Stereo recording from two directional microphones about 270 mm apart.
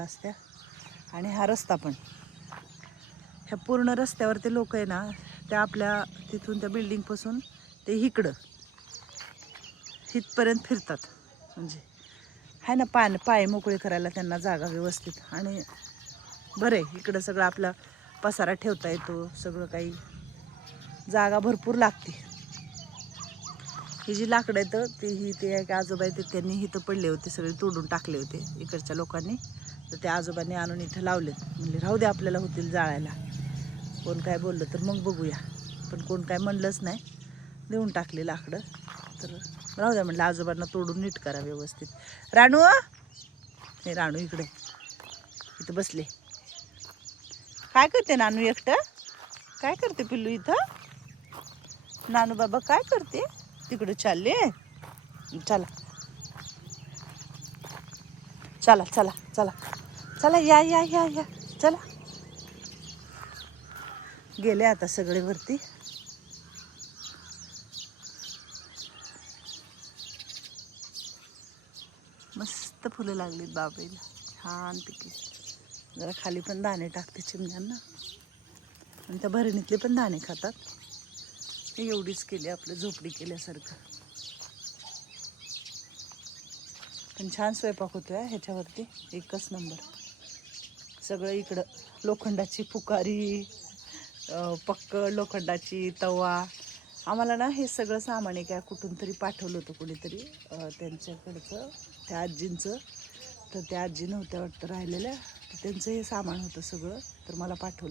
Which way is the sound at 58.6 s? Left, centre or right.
Centre.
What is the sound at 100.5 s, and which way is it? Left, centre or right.
Speech, centre.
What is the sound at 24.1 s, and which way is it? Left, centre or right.
Speech, centre.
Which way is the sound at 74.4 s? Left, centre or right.
Right.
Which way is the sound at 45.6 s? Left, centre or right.
Centre.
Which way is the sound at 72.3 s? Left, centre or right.
Centre.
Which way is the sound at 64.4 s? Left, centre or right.
Centre.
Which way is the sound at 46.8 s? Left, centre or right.
Centre.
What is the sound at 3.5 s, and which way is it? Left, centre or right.
Speech, centre.